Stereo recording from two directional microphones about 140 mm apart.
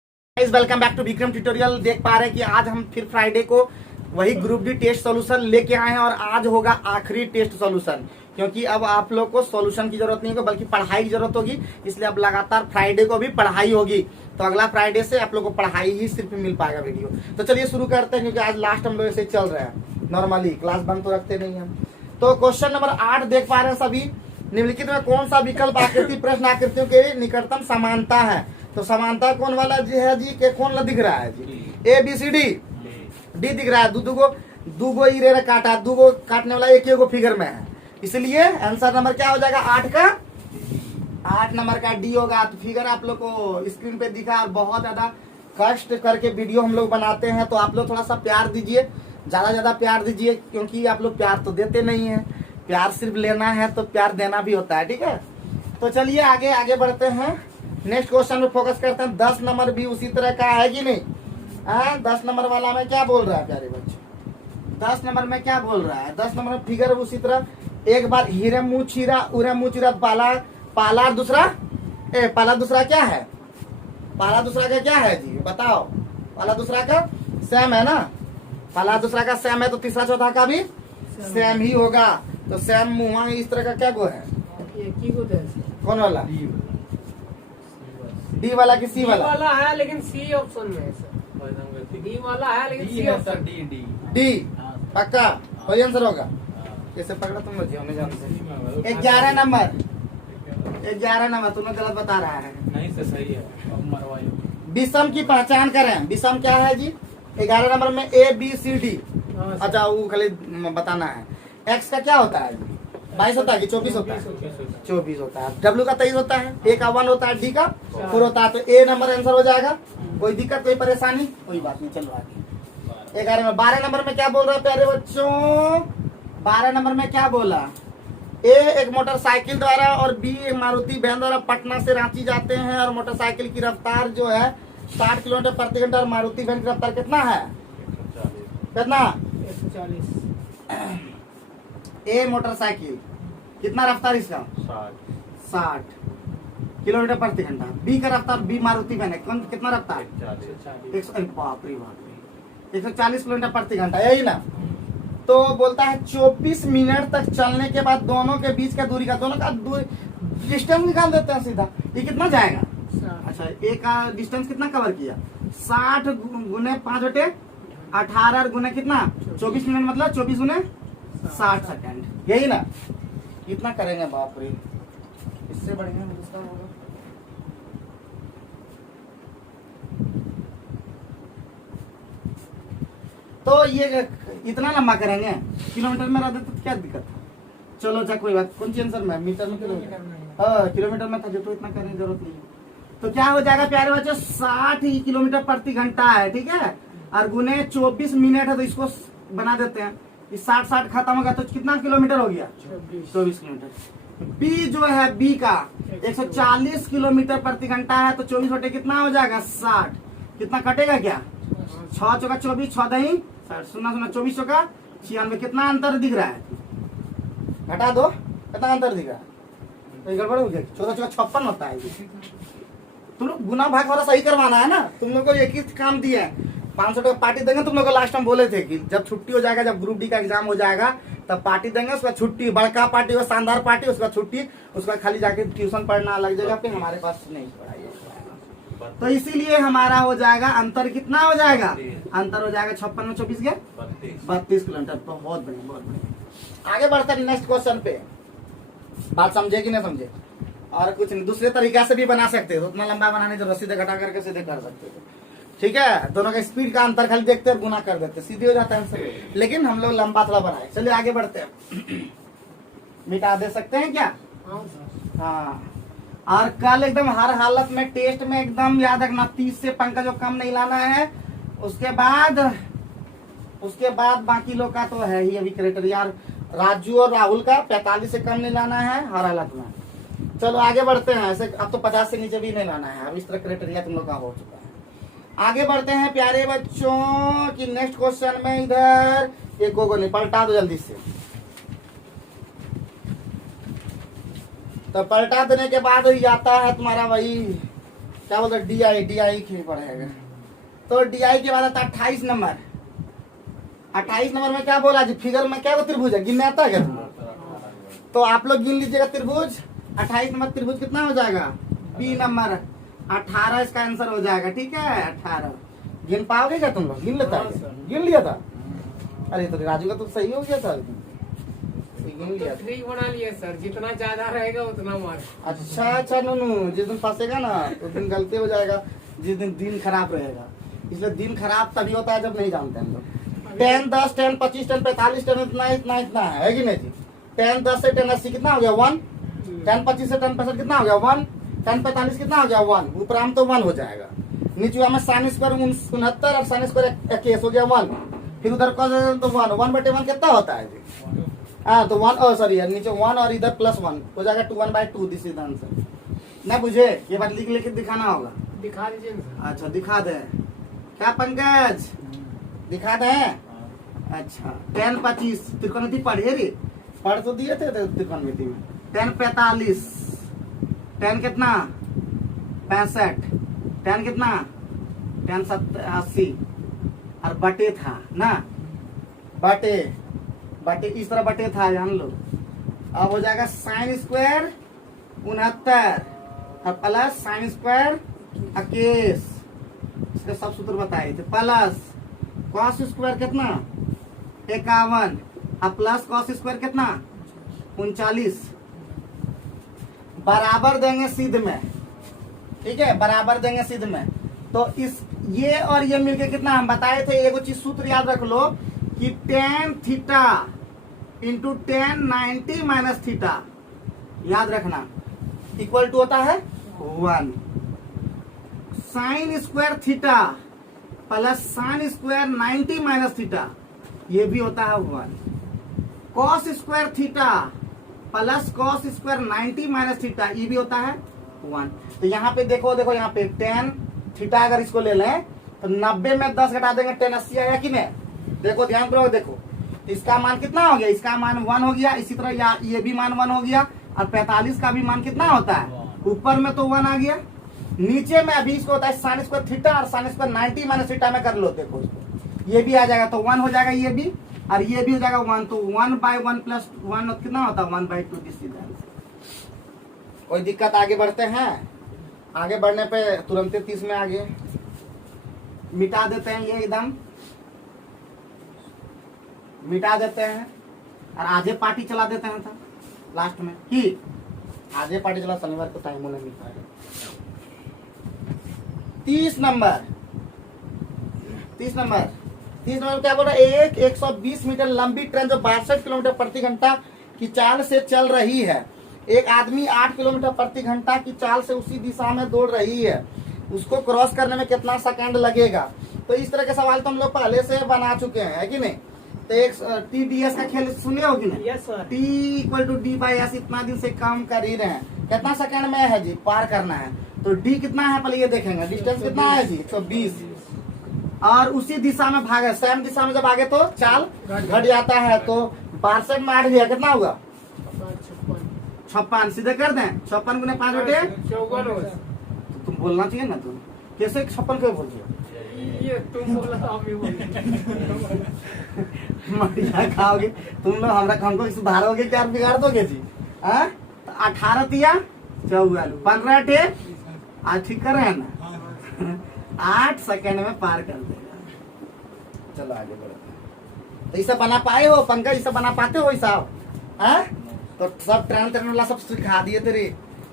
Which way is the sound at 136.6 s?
5° left (ahead or behind).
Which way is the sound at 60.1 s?
5° left (ahead or behind).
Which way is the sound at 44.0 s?
30° left (ahead or behind).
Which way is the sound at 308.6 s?
30° left (ahead or behind).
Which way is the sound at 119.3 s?
30° left (ahead or behind).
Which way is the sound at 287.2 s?
35° left (ahead or behind).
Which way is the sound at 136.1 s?
25° left (ahead or behind).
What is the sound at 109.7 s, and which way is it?
Speech, 5° left (ahead or behind).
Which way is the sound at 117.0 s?
15° left (ahead or behind).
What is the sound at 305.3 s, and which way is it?
Speech, centre (ahead or behind).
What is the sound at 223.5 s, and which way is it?
Speech, 10° left (ahead or behind).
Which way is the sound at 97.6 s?
15° left (ahead or behind).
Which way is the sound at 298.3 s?
25° left (ahead or behind).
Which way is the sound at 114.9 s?
Centre (ahead or behind).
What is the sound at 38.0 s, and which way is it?
A man's voice, centre (ahead or behind).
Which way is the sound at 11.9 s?
15° left (ahead or behind).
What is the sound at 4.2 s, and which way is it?
Speech, centre (ahead or behind).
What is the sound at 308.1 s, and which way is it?
Speech, 15° left (ahead or behind).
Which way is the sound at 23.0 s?
10° right (ahead or behind).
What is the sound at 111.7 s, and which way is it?
Speech, 30° left (ahead or behind).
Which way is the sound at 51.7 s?
10° left (ahead or behind).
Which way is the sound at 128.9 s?
5° left (ahead or behind).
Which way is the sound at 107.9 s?
Centre (ahead or behind).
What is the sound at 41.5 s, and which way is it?
Speech, 30° left (ahead or behind).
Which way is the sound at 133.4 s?
10° left (ahead or behind).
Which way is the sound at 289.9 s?
10° left (ahead or behind).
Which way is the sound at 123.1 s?
25° left (ahead or behind).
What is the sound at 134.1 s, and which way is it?
Speech, 30° left (ahead or behind).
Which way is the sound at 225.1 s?
90° left.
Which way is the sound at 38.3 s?
15° right (ahead or behind).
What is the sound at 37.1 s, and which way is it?
A man's voice, 15° left (ahead or behind).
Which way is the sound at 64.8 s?
25° left (ahead or behind).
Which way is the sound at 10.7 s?
Centre (ahead or behind).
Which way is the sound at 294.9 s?
35° left (ahead or behind).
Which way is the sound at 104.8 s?
40° left (ahead or behind).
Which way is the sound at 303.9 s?
25° left (ahead or behind).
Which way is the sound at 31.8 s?
Centre (ahead or behind).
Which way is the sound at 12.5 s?
Centre (ahead or behind).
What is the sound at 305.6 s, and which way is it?
Speech, 15° right (ahead or behind).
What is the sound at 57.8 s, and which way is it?
Speech, centre (ahead or behind).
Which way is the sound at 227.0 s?
30° left (ahead or behind).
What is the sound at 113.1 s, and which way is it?
Speech, 40° left (ahead or behind).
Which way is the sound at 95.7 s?
35° left (ahead or behind).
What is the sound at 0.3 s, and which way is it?
Speech, 5° left (ahead or behind).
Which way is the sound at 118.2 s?
40° left (ahead or behind).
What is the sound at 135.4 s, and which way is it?
Speech, 45° left (ahead or behind).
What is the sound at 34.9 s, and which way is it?
Speech, 20° left (ahead or behind).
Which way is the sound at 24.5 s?
5° right (ahead or behind).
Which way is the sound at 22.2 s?
Centre (ahead or behind).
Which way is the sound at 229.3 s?
20° left (ahead or behind).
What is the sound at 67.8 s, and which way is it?
Speech, 10° left (ahead or behind).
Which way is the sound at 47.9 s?
30° left (ahead or behind).